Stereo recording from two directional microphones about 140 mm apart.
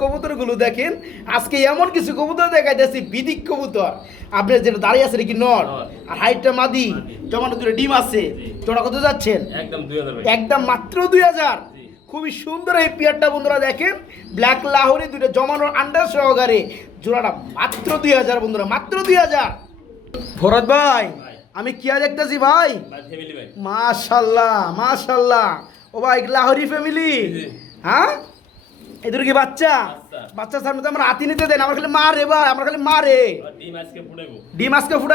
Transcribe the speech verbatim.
কবুতরগুলো দেখেন, আজকে এমন কিছু কবুতর দেখাইতেছি বিদিক কবুতর। আপনার যেটা দাঁড়িয়ে আছে কি নর আর হাইটটা মাদি, জমানো দুটো ডিম আছে। জোড়া কত যাচ্ছেন? একদম দুই হাজার, একদম মাত্র দুই হাজার। খুবই সুন্দর এই পেয়ারটা বন্ধুরা দেখেন, ব্ল্যাক লাহোরি দুটো জমানোর আন্ডার সহকারে, জোড়াটা মাত্র দুই হাজার বন্ধুরা, মাত্র দুই হাজার। ভরত ভাই আমি কি দেখতেছি ভাই, মাশাআল্লাহ মাশাআল্লাহ। ও ভাই লাহোরি ফ্যামিলি, হ্যাঁ এদের কি বাচ্চা? বাচ্চা সামনে তো আমরা হাতি নিতে দেন, আমার খালি মারে ভাই, আমার খালি মারে। ডিম আজকে ফুটাইবো, ডিম আজকে ফুটাই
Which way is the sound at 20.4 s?
10° left (ahead or behind).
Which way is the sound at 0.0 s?
Centre (ahead or behind).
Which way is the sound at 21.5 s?
30° left (ahead or behind).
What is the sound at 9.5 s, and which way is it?
A man's voice, 25° right (ahead or behind).